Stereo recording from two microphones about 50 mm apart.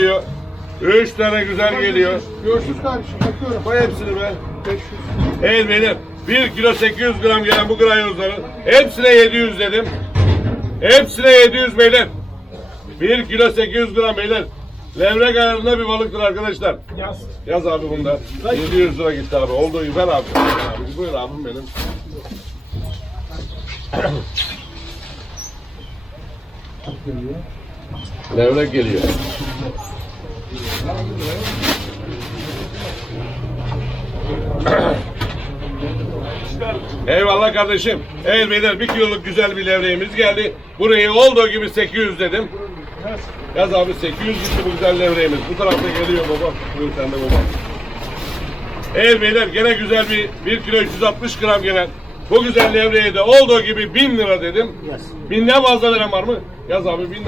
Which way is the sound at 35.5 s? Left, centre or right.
Centre.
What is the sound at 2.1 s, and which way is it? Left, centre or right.
Speech, centre.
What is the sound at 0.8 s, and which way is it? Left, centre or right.
A man's voice, centre.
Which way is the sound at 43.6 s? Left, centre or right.
Centre.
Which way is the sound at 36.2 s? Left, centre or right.
Right.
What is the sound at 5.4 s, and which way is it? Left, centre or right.
A man's voice, centre.